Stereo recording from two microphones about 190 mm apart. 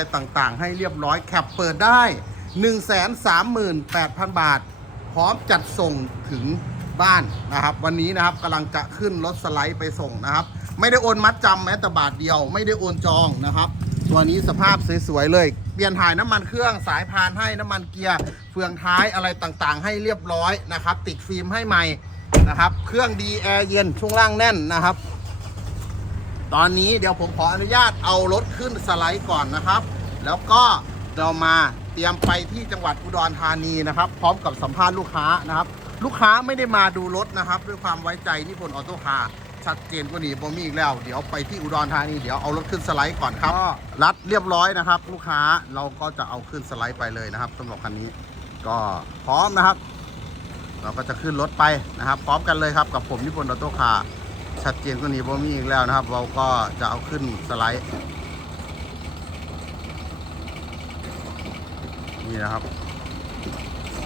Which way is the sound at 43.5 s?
10° left (ahead or behind).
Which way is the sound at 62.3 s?
Centre (ahead or behind).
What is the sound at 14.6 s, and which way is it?
A man's voice, 10° right (ahead or behind).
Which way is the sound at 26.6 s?
10° left (ahead or behind).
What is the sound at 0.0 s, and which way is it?
A man's voice, 15° right (ahead or behind).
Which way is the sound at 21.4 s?
5° right (ahead or behind).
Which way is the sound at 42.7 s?
Centre (ahead or behind).